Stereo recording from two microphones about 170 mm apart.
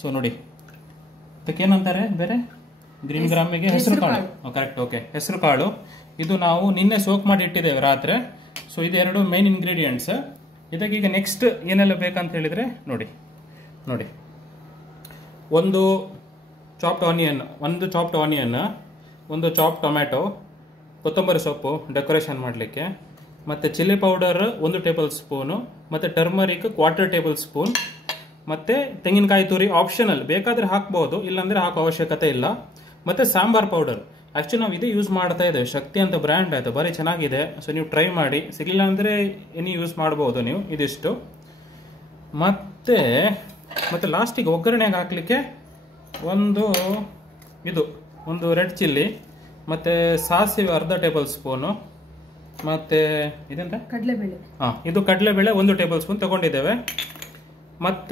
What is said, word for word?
So ನೋಡಿ ಇದಕ್ಕೆ ಏನಂತಾರೆ ಬೇರೆ ಗ್ರೀನ್ ಗ್ರಾಮಿಗೆ ಹೆಸರು ಕಾಳು. ಕರೆಕ್ಟ್. ಓಕೆ, ಹೆಸರು ಕಾಳು ಇದು ನಾವು ನಿನ್ನೆ ಸೋಕ್ ಮಾಡಿ ಇಟ್ಟಿದ್ದೇವೆ ರಾತ್ರಿ. ಸೊ ಇದೆರಡು ಮೇನ್ ಇಂಗ್ರೀಡಿಯೆಂಟ್ಸ್. ಇದಕ್ಕೆ ಈಗ ನೆಕ್ಸ್ಟ್ ಏನೆಲ್ಲ ಬೇಕಂತ ಹೇಳಿದ್ರೆ ನೋಡಿ ನೋಡಿ ಒಂದು ಚಾಪ್ಡ್ ಆನಿಯನ್, ಒಂದು ಚಾಪ್ಡ್ ಆನಿಯನ್, ಒಂದು ಚಾಪ್ ಟೊಮ್ಯಾಟೊ, ಕೊತ್ತಂಬರಿ ಸೊಪ್ಪು ಡೆಕೋರೇಷನ್ ಮಾಡಲಿಕ್ಕೆ, ಮತ್ತು ಚಿಲ್ಲಿ ಪೌಡರ್ ಒಂದು ಟೇಬಲ್ ಸ್ಪೂನು, ಮತ್ತು ಟರ್ಮರಿಕ್ ಕ್ವಾರ್ಟರ್ ಟೇಬಲ್ ಸ್ಪೂನ್, ಮತ್ತು ತೆಂಗಿನಕಾಯಿ ತುರಿ ಆಪ್ಷನಲ್, ಬೇಕಾದರೆ ಹಾಕ್ಬೋದು, ಇಲ್ಲಾಂದರೆ ಹಾಕೋ ಅವಶ್ಯಕತೆ ಇಲ್ಲ. ಮತ್ತು ಸಾಂಬಾರ್ ಪೌಡರ್. ಆ್ಯಕ್ಚುಲಿ ನಾವು ಇದೇ ಯೂಸ್ ಮಾಡ್ತಾ ಇದ್ದೇವೆ, ಶಕ್ತಿ ಅಂತ ಬ್ರ್ಯಾಂಡ್ ಆಯಿತು, ಭಾರಿ ಚೆನ್ನಾಗಿದೆ. ಸೊ ನೀವು ಟ್ರೈ ಮಾಡಿ, ಸಿಗಲಿಲ್ಲ ಅಂದರೆ ಎನಿ ಯೂಸ್ ಮಾಡ್ಬೋದು ನೀವು. ಇದಿಷ್ಟು. ಮತ್ತು ಮತ್ತು ಲಾಸ್ಟಿಗೆ ಒಗ್ಗರಣೆಗೆ ಹಾಕಲಿಕ್ಕೆ ಒಂದು ಇದು ಒಂದು ರೆಡ್ ಚಿಲ್ಲಿ, ಮತ್ತು ಸಾಸಿವೆ ಅರ್ಧ ಟೇಬಲ್ ಸ್ಪೂನು, ಮತ್ತು ಇದೆಂತ ಕಡಲೆಬೇಳೆ. ಹಾಂ, ಇದು ಕಡಲೆಬೇಳೆ ಒಂದು ಟೇಬಲ್ ಸ್ಪೂನ್ ತಗೊಂಡಿದ್ದೇವೆ. ಮತ್ತು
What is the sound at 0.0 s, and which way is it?
Speech, 25° left (ahead or behind).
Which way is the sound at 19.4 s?
30° left (ahead or behind).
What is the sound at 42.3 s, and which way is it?
Speech, 25° left (ahead or behind).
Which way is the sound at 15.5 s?
20° left (ahead or behind).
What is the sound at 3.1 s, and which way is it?
A man's voice, 35° left (ahead or behind).